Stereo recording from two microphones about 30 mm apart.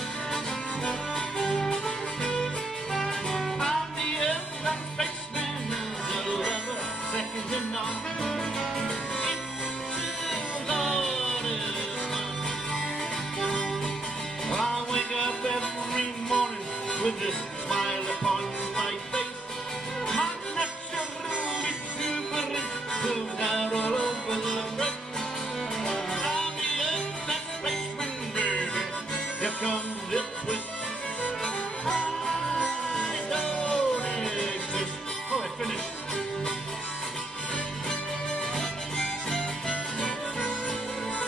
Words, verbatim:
I'm the urban spaceman, the lover, second to none. It's a lot of fun. Well, I wake up every morning with this smile upon my face. My natural exuberance goes out all over the place. I'm the urban spaceman, baby. Here comes the twist. I don't exist. Oh, I finished.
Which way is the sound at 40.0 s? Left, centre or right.
Left.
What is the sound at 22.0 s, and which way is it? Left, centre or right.
Music, left.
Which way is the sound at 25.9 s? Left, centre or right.
Left.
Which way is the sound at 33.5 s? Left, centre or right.
Left.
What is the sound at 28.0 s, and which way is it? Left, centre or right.
Music, left.